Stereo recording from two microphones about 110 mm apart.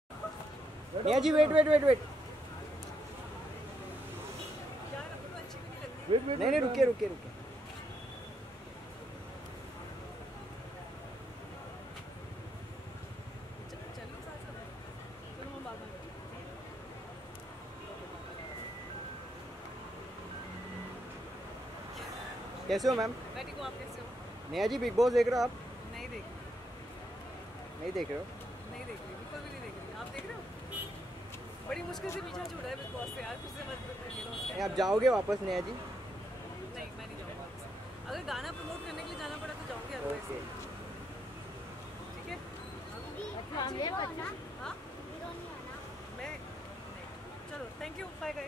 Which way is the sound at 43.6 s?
40° left (ahead or behind).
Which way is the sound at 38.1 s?
Centre (ahead or behind).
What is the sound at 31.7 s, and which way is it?
Speech, 5° left (ahead or behind).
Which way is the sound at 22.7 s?
Centre (ahead or behind).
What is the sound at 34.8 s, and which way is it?
Speech, centre (ahead or behind).